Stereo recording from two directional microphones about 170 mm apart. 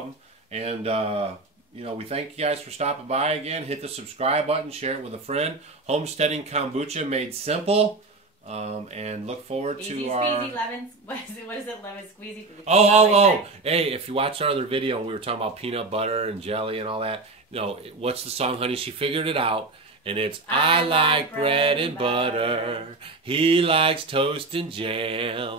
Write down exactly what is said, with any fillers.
And, uh, you know, we thank you guys for stopping by again. Hit the subscribe button. Share it with a friend. Homesteading Kombucha made simple. Um, and look forward Easy, to our... Squeezy, lemon... What is it? What is it? Lemon squeezy? Oh, oh, oh. Hey, if you watched our other video, we were talking about peanut butter and jelly and all that. You know, what's the song, honey? She figured it out. And it's, I, I like bread and butter. butter. He likes toast and jam.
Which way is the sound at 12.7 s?
40° right (ahead or behind).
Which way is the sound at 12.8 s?
40° right (ahead or behind).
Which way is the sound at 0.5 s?
40° right (ahead or behind).